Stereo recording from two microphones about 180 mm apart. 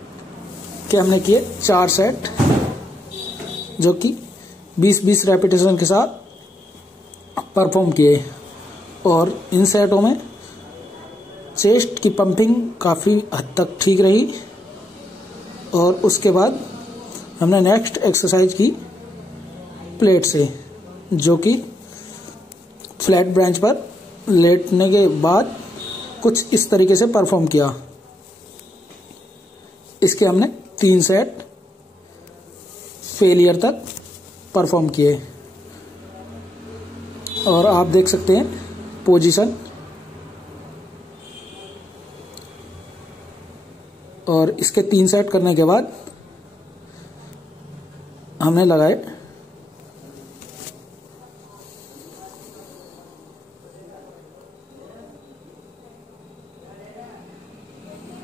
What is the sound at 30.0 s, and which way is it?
A woman's voice, 15° left (ahead or behind).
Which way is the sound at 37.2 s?
15° left (ahead or behind).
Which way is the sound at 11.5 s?
15° left (ahead or behind).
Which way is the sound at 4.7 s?
15° left (ahead or behind).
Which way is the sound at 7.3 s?
15° left (ahead or behind).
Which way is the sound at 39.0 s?
15° left (ahead or behind).